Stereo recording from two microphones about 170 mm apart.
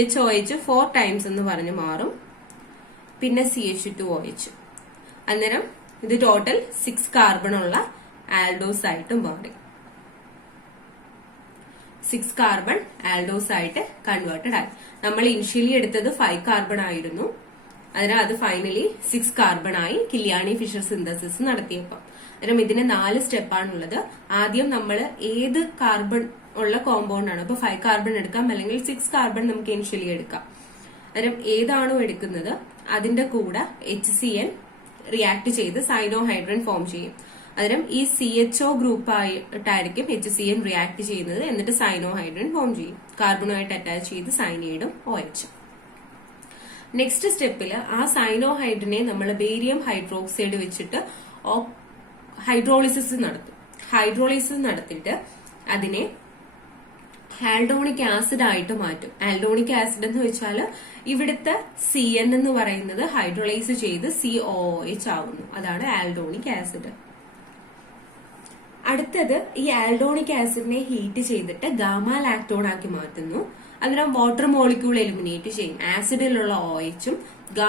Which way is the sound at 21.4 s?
50° left (ahead or behind).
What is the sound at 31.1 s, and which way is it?
A woman's voice, 60° left (ahead or behind).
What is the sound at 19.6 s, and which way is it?
A woman's voice, 50° left (ahead or behind).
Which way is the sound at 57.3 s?
50° left (ahead or behind).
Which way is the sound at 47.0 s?
50° left (ahead or behind).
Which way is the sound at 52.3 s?
55° left (ahead or behind).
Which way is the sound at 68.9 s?
45° left (ahead or behind).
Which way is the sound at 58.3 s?
55° left (ahead or behind).